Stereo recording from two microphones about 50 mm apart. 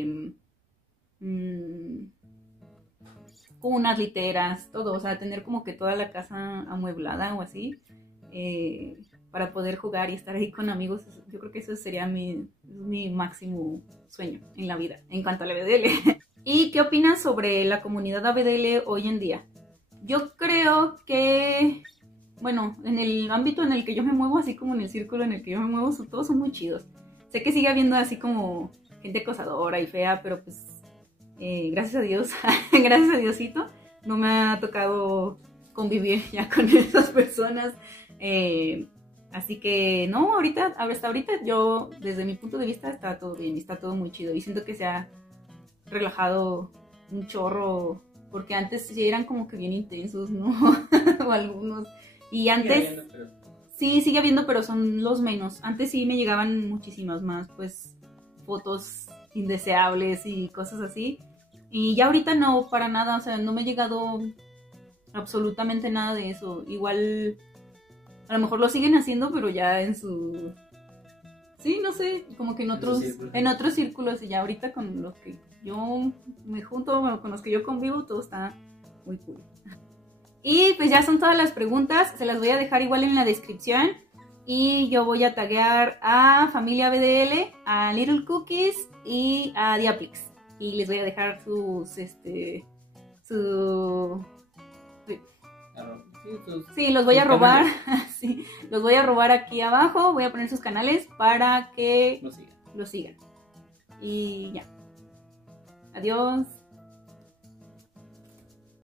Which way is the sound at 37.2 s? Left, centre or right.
Right.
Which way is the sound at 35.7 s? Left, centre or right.
Right.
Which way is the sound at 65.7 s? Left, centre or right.
Right.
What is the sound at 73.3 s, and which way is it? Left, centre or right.
Speech, right.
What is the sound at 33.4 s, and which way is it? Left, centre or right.
Speech, right.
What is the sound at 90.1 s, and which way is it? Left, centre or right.
Music, right.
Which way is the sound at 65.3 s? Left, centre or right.
Right.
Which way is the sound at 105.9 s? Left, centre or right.
Right.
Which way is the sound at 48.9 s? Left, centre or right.
Right.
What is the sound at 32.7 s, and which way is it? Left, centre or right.
A woman's voice, right.